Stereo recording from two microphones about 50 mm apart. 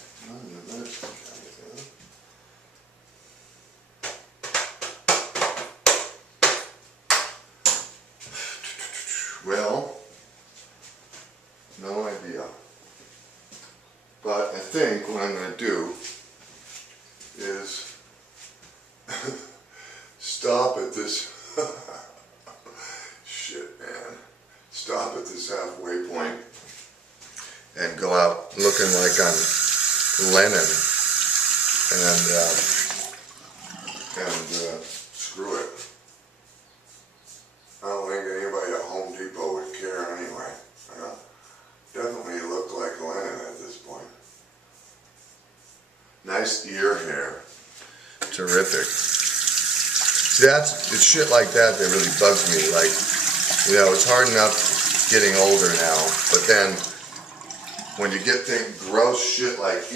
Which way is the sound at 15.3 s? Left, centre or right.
Centre.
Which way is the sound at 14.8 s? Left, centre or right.
Centre.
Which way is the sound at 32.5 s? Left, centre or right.
Centre.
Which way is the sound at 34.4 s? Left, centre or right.
Centre.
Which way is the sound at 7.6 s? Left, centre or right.
Centre.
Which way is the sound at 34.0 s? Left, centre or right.
Centre.